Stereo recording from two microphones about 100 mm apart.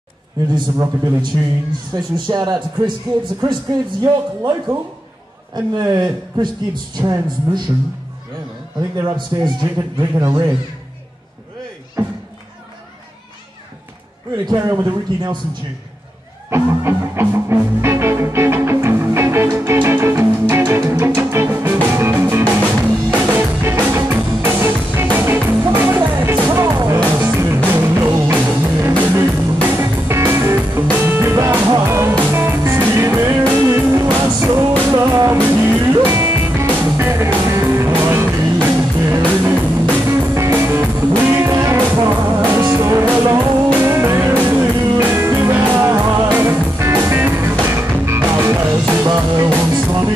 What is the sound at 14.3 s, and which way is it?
A man's voice, 45° right (ahead or behind).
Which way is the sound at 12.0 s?
30° right (ahead or behind).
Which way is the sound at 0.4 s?
45° right (ahead or behind).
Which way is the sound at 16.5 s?
25° right (ahead or behind).